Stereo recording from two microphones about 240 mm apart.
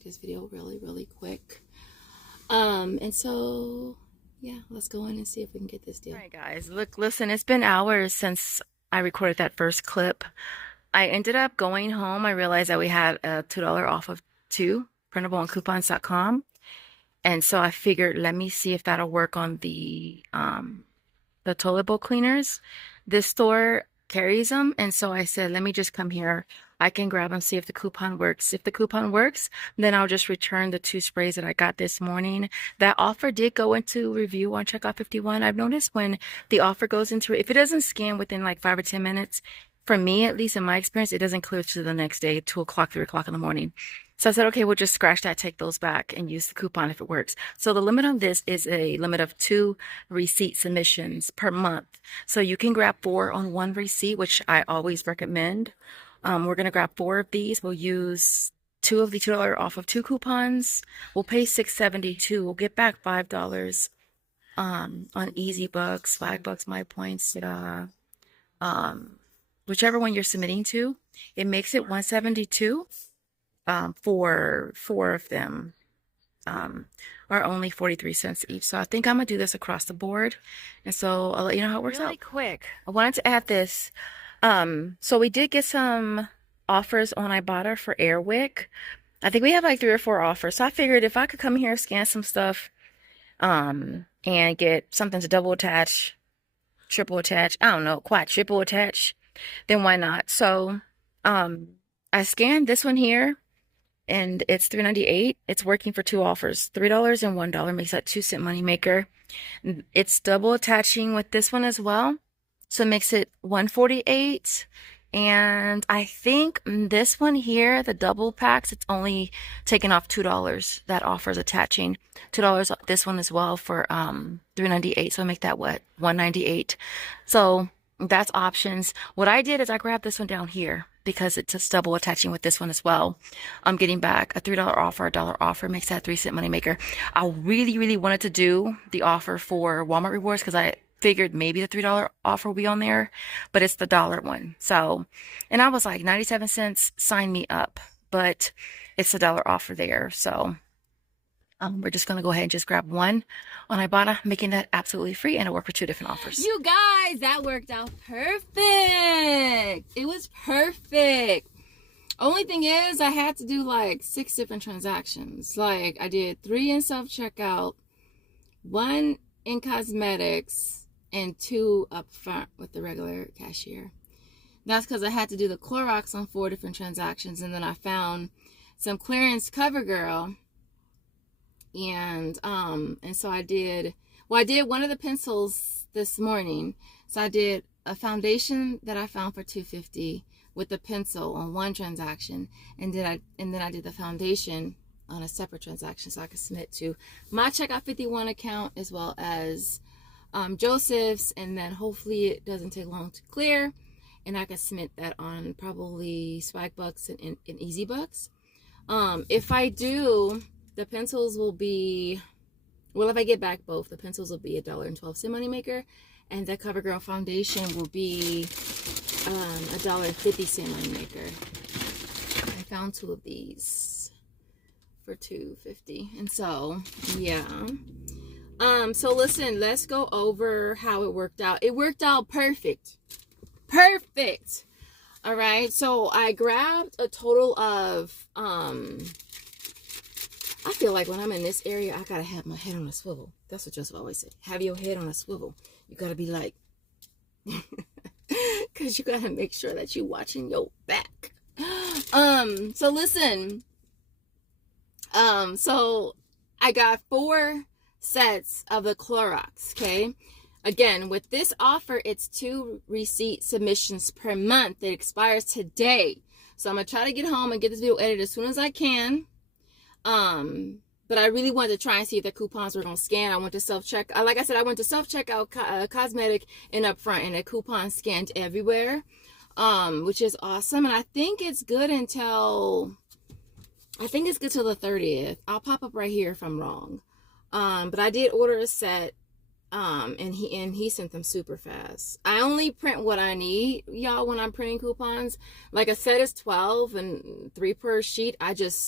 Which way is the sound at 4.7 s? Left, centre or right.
Left.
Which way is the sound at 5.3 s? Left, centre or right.
Centre.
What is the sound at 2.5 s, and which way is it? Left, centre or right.
Speech, left.